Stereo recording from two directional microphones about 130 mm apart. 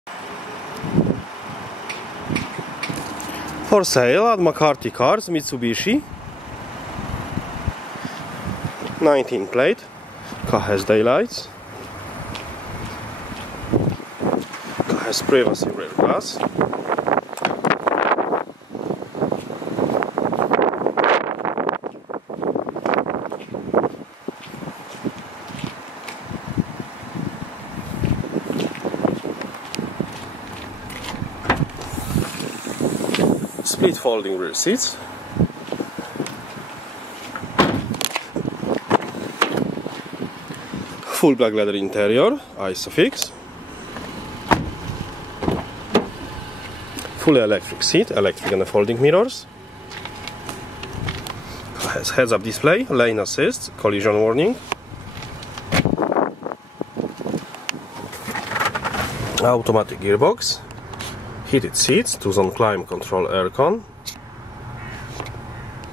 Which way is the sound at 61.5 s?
20° left (ahead or behind).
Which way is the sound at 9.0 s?
Centre (ahead or behind).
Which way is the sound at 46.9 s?
15° right (ahead or behind).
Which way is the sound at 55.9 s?
40° left (ahead or behind).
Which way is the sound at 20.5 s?
20° right (ahead or behind).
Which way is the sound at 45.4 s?
15° right (ahead or behind).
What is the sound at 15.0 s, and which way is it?
Speech, centre (ahead or behind).